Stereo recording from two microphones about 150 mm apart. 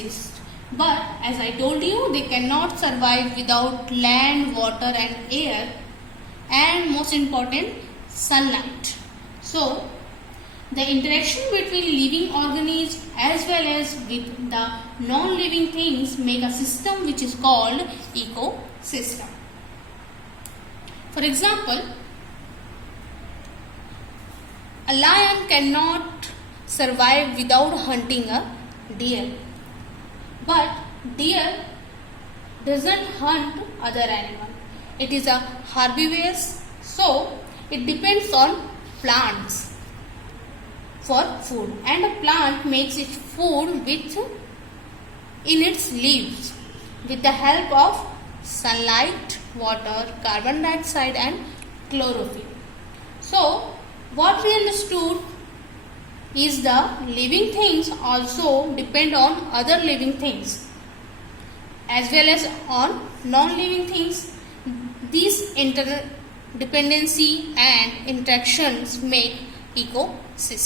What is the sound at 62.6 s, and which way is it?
A woman's voice, 90° left.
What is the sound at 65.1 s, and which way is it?
A woman's voice, 90° left.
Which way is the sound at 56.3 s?
90° left.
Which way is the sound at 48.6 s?
90° left.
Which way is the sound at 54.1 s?
90° left.